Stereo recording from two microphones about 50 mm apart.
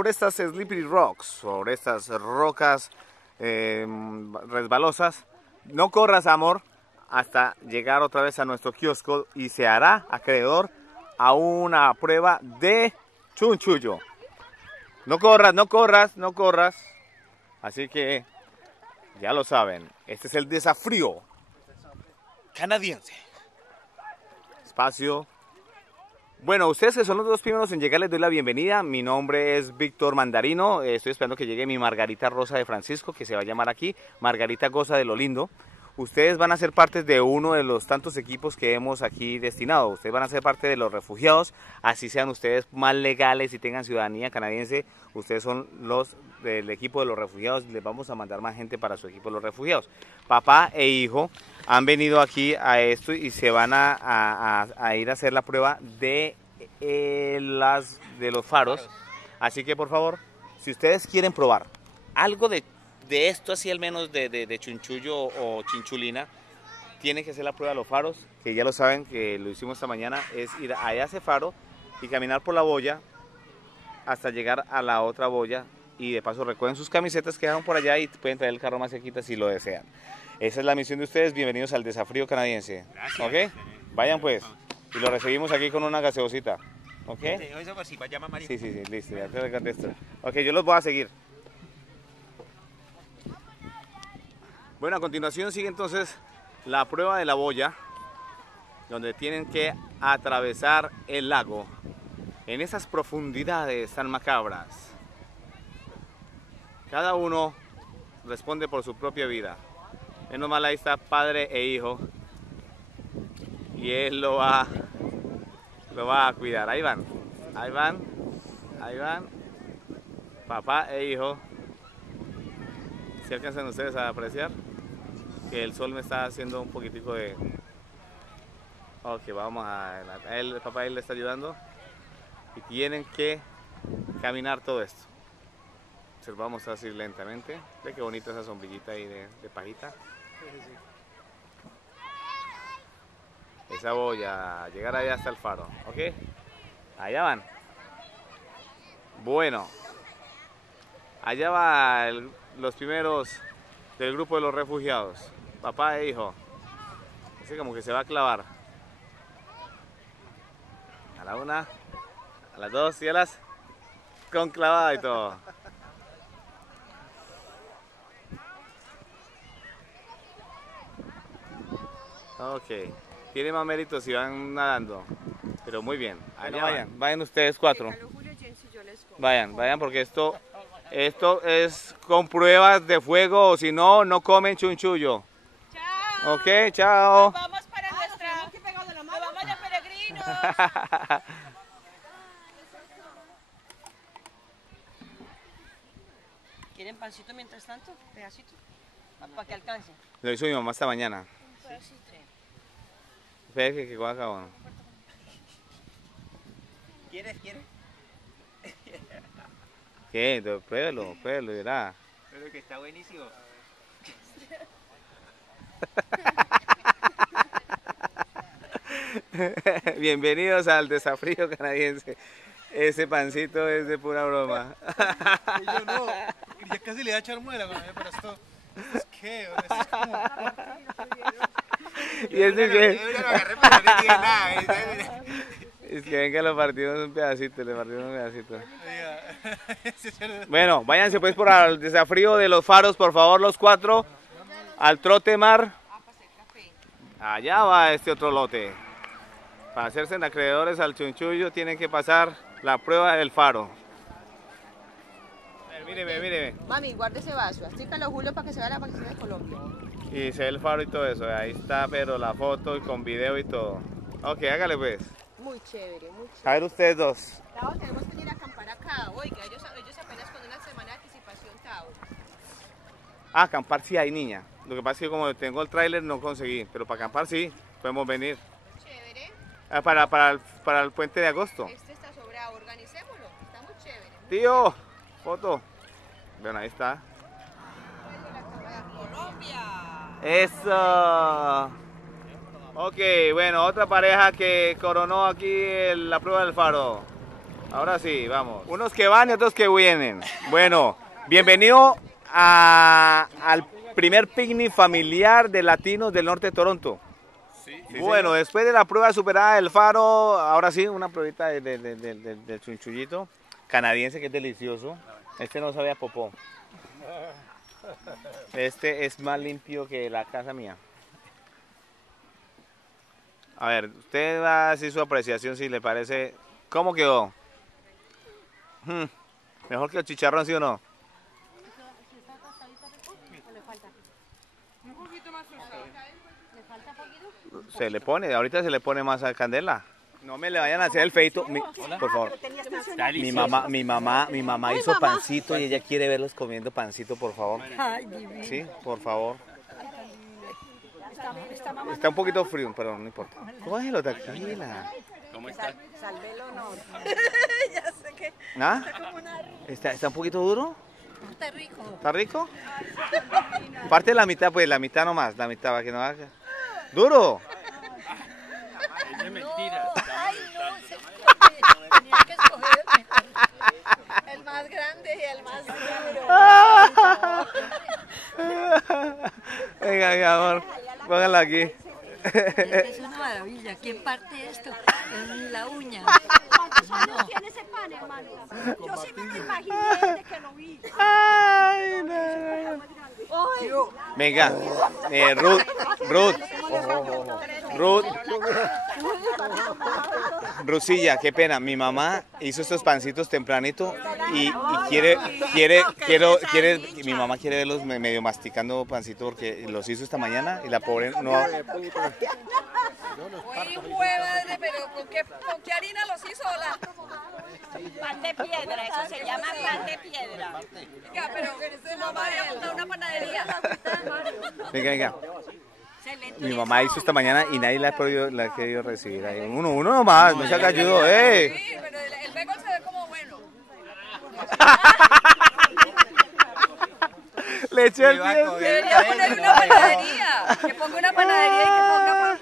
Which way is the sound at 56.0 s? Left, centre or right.
Left.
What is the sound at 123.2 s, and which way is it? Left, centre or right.
Speech, centre.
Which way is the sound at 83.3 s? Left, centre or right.
Left.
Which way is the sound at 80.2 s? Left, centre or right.
Left.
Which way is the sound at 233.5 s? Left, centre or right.
Left.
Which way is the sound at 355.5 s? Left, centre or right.
Right.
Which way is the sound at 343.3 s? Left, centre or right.
Left.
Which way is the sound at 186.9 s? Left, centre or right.
Left.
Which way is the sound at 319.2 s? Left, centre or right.
Right.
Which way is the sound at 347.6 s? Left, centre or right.
Left.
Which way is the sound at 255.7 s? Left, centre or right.
Centre.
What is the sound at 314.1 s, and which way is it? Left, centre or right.
Speech, right.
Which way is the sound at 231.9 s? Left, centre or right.
Centre.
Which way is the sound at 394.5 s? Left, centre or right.
Right.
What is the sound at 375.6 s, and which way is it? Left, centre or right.
Chatter, left.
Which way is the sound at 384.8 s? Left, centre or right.
Left.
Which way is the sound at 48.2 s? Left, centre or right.
Left.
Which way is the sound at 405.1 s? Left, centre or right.
Right.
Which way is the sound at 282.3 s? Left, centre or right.
Centre.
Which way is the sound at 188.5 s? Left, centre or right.
Right.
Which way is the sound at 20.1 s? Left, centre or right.
Left.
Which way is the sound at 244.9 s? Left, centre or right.
Left.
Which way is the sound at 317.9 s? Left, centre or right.
Right.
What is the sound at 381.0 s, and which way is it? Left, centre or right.
Speech, left.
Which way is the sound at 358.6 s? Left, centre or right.
Left.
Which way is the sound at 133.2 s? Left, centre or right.
Right.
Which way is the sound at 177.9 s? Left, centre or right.
Right.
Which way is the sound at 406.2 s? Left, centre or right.
Centre.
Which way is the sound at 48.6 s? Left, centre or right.
Left.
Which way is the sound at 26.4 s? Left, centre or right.
Centre.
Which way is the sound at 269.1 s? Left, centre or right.
Centre.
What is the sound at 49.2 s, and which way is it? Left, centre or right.
Speech, centre.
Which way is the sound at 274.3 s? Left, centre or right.
Centre.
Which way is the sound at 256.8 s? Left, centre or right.
Right.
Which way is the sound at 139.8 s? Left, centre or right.
Left.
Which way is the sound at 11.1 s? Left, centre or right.
Left.